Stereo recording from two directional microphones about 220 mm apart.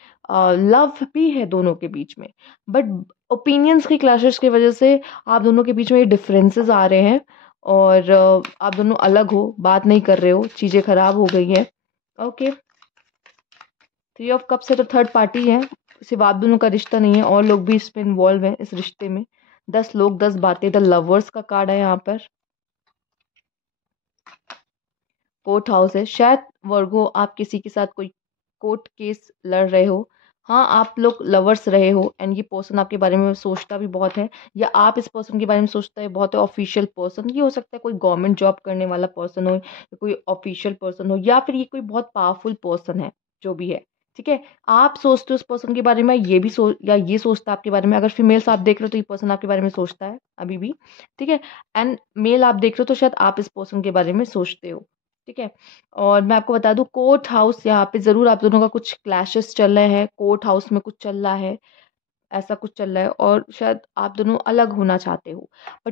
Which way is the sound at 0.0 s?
40° left (ahead or behind).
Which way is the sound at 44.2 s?
35° left (ahead or behind).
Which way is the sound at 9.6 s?
35° left (ahead or behind).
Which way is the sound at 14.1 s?
35° left (ahead or behind).